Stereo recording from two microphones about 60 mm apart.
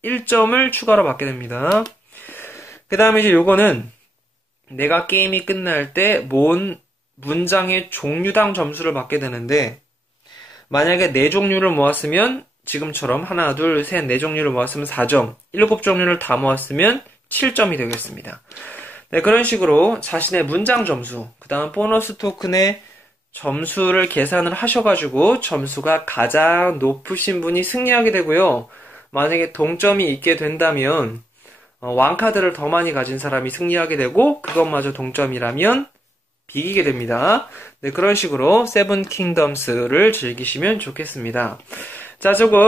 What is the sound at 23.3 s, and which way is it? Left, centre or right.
Speech, left.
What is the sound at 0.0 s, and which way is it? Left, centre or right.
Speech, left.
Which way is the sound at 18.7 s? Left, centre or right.
Left.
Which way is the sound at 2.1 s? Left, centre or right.
Left.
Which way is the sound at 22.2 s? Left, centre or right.
Left.